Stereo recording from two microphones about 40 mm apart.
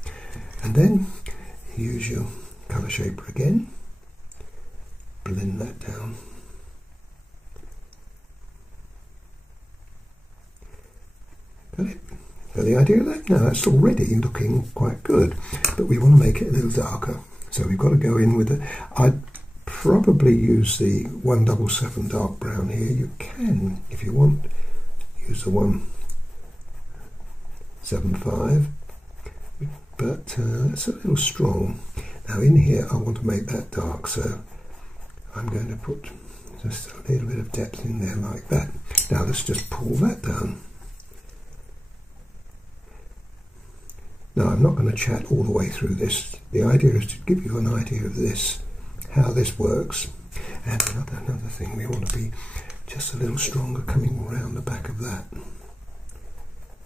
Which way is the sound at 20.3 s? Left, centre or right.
Left.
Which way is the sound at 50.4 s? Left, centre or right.
Centre.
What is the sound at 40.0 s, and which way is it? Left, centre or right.
Speech, centre.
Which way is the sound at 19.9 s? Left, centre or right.
Centre.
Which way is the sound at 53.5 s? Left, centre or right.
Centre.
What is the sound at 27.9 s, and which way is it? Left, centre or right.
Speech, centre.